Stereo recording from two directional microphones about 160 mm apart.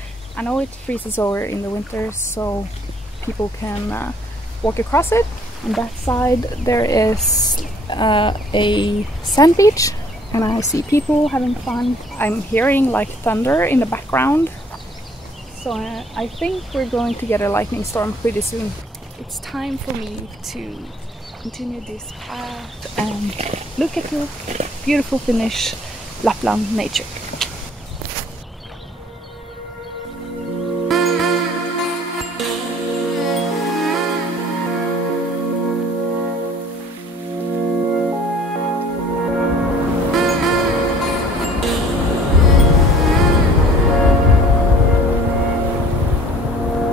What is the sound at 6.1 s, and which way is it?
A woman's voice, 20° left (ahead or behind).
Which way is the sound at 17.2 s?
15° left (ahead or behind).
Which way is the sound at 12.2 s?
10° left (ahead or behind).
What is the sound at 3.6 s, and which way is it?
Speech, 15° left (ahead or behind).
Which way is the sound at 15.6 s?
Centre (ahead or behind).